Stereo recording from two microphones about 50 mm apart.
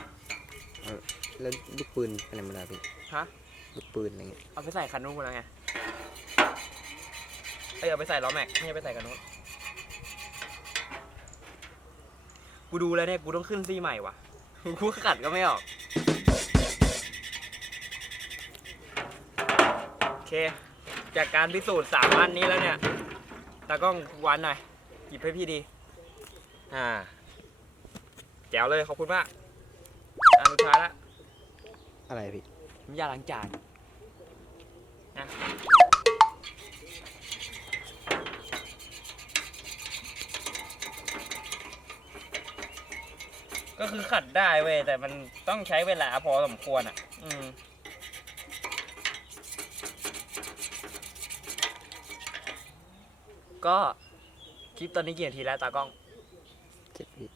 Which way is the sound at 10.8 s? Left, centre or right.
Centre.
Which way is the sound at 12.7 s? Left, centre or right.
Right.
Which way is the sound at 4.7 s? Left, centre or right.
Right.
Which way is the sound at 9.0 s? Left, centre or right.
Centre.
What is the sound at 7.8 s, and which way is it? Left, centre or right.
Cutlery, right.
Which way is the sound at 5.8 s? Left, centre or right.
Right.